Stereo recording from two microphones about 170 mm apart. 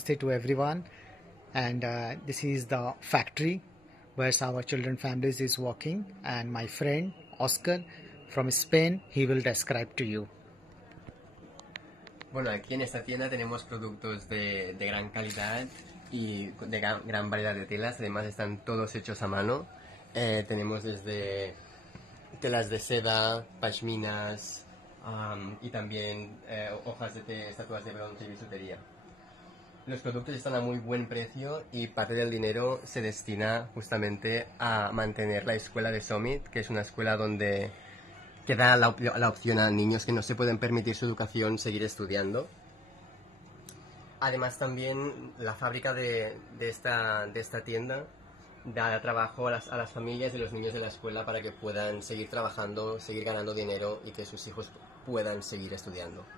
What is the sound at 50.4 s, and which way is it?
Speech, 15° left (ahead or behind).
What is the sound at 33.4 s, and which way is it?
Speech, 15° right (ahead or behind).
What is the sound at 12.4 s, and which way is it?
Speech, 30° right (ahead or behind).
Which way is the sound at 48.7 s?
5° left (ahead or behind).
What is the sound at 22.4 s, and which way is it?
Speech, 10° left (ahead or behind).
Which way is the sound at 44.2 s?
25° left (ahead or behind).